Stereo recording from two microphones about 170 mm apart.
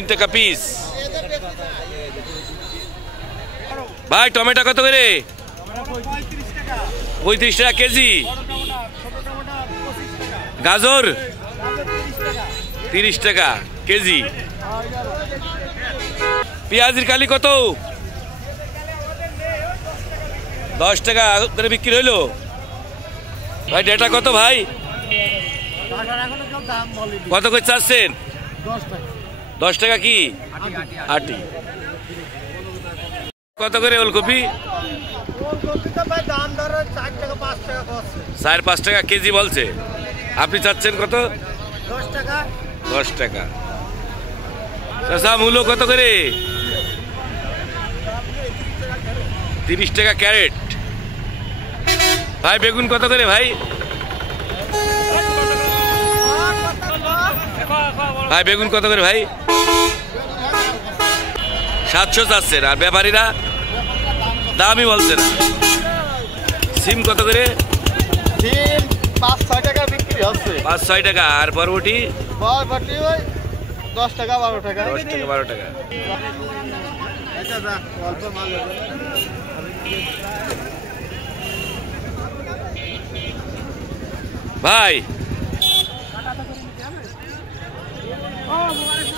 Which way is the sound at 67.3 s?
10° left (ahead or behind).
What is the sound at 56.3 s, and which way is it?
Vehicle, 15° right (ahead or behind).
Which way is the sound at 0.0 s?
Centre (ahead or behind).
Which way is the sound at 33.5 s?
10° left (ahead or behind).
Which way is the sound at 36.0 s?
5° right (ahead or behind).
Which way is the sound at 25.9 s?
20° left (ahead or behind).